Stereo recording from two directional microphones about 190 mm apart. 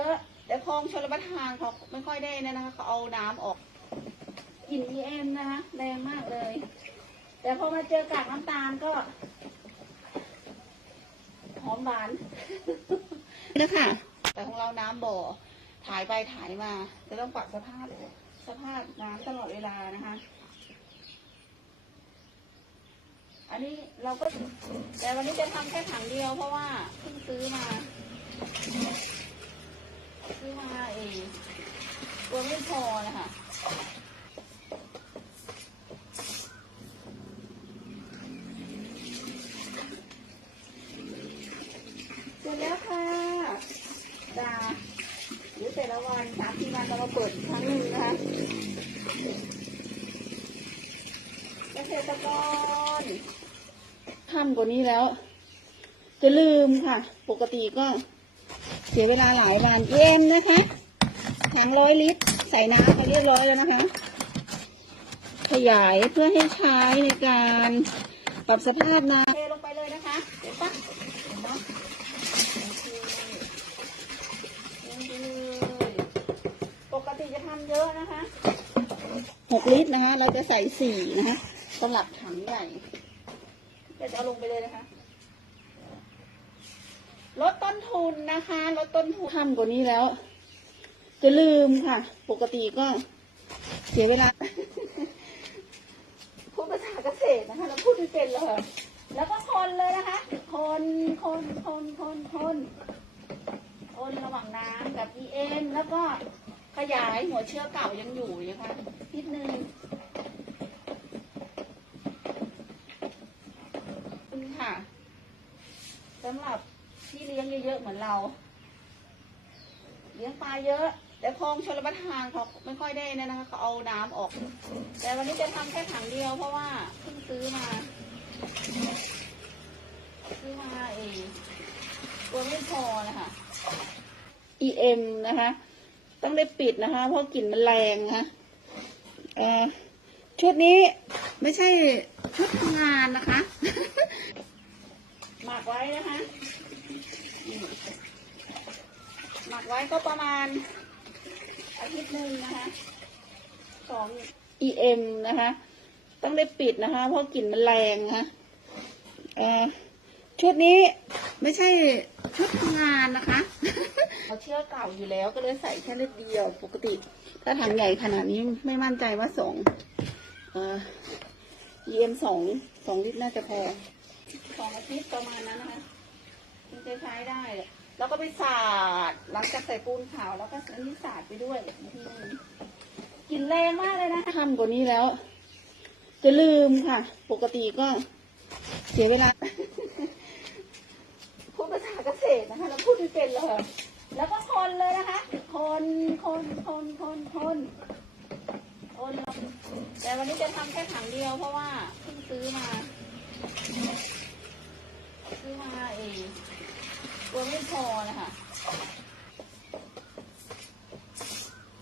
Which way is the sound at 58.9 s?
35° left (ahead or behind).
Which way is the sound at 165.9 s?
15° left (ahead or behind).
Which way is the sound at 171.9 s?
15° left (ahead or behind).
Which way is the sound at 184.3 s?
25° left (ahead or behind).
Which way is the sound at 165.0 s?
Centre (ahead or behind).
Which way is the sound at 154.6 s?
25° left (ahead or behind).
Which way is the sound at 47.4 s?
10° left (ahead or behind).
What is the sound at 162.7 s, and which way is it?
Chuckle, 55° left (ahead or behind).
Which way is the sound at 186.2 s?
20° left (ahead or behind).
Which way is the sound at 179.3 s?
15° right (ahead or behind).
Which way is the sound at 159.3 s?
40° left (ahead or behind).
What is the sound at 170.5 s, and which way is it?
A woman's voice, 20° left (ahead or behind).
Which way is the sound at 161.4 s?
60° left (ahead or behind).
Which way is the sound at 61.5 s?
35° left (ahead or behind).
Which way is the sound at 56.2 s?
20° left (ahead or behind).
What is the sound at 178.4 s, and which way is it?
Speech, 5° left (ahead or behind).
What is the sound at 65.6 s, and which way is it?
Speech, 30° left (ahead or behind).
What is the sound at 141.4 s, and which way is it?
Speech, 55° left (ahead or behind).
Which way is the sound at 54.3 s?
25° left (ahead or behind).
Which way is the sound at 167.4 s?
25° left (ahead or behind).